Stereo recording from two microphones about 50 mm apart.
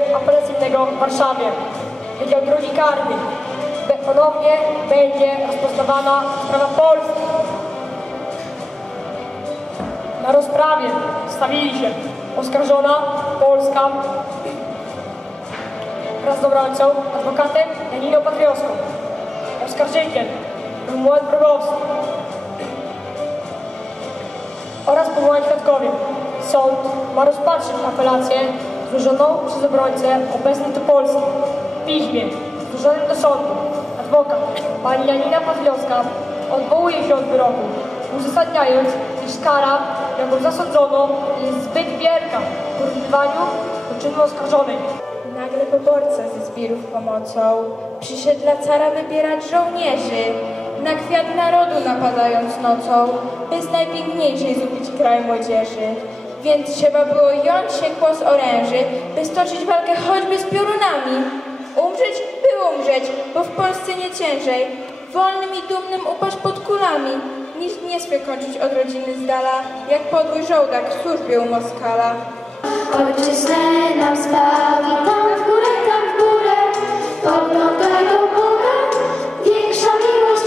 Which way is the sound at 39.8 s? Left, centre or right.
Centre.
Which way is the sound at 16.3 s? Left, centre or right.
Centre.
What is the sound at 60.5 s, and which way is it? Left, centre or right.
A woman's voice, centre.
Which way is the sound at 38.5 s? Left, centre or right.
Left.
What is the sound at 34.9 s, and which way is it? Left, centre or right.
A man's voice, centre.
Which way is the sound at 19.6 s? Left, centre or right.
Centre.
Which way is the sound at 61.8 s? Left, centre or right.
Centre.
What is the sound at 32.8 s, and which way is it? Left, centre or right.
A man's voice, centre.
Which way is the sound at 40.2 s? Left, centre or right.
Centre.